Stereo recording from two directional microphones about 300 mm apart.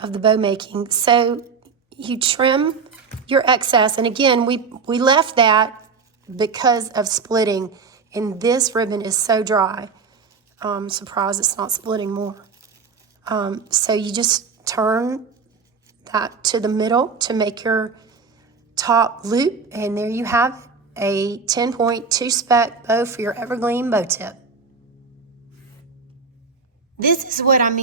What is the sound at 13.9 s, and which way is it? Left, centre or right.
A woman's voice, centre.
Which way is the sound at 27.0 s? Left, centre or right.
Right.